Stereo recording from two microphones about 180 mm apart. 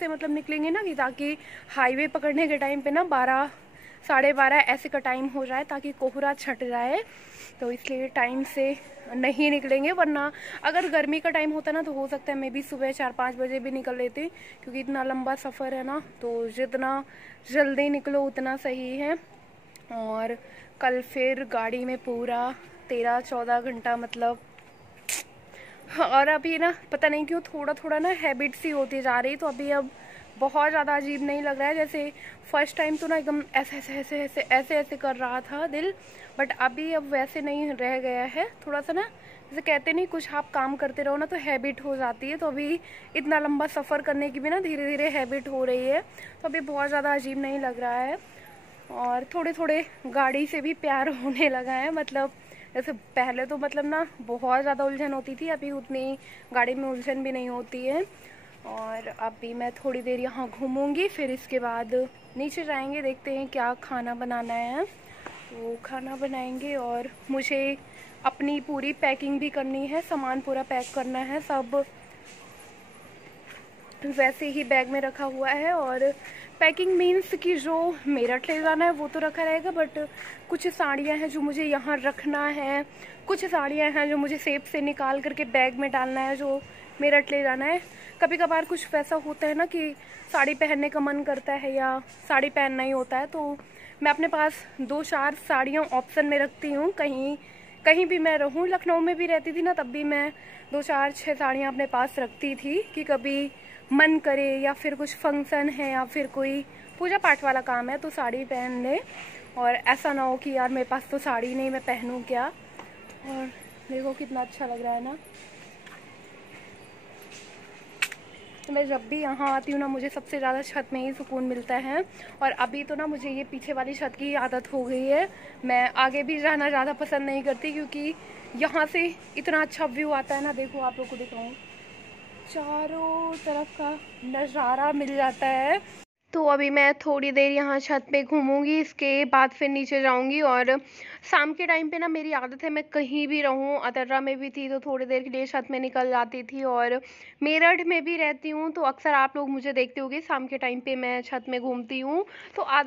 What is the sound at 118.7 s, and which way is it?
Speech, 25° right (ahead or behind).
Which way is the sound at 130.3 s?
20° right (ahead or behind).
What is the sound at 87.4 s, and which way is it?
A woman's voice, 10° left (ahead or behind).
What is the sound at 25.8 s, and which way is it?
A woman's voice, 5° left (ahead or behind).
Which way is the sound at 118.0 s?
Centre (ahead or behind).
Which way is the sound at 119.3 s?
Centre (ahead or behind).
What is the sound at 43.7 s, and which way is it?
Speech, 10° left (ahead or behind).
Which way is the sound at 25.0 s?
Centre (ahead or behind).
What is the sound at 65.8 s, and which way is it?
A woman's voice, 5° left (ahead or behind).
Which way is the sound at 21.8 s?
5° left (ahead or behind).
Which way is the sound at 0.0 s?
5° left (ahead or behind).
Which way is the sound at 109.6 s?
10° left (ahead or behind).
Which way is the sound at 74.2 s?
5° left (ahead or behind).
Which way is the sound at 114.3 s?
30° right (ahead or behind).